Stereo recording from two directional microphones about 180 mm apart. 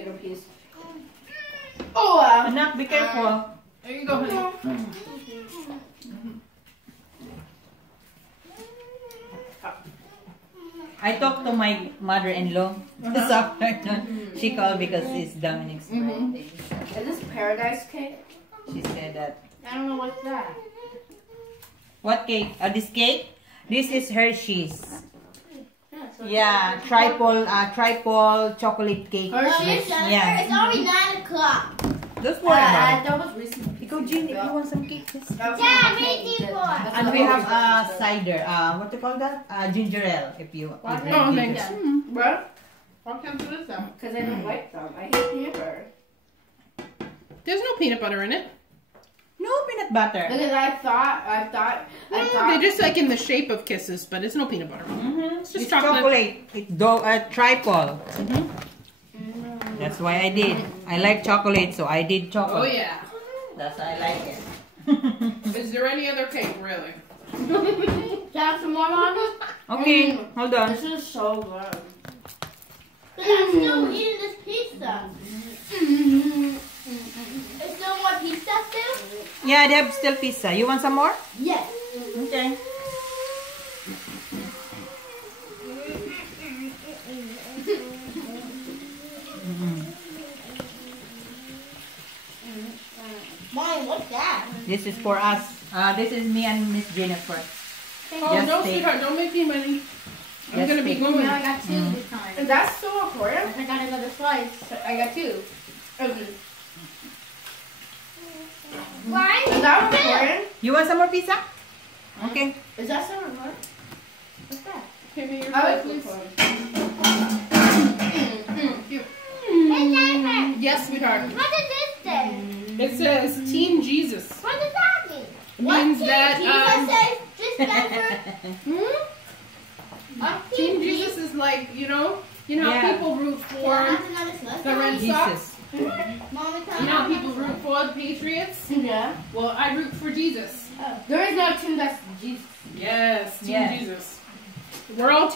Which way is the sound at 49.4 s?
Centre (ahead or behind).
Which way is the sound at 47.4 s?
55° left (ahead or behind).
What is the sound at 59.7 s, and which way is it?
Speech, centre (ahead or behind).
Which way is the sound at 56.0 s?
15° left (ahead or behind).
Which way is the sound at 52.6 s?
55° left (ahead or behind).